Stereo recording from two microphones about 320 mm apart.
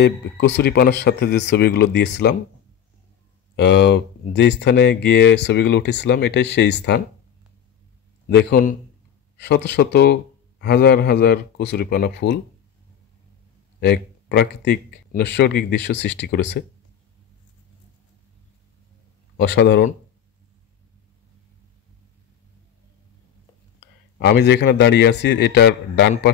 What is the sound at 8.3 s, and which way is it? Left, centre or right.
Speech, left.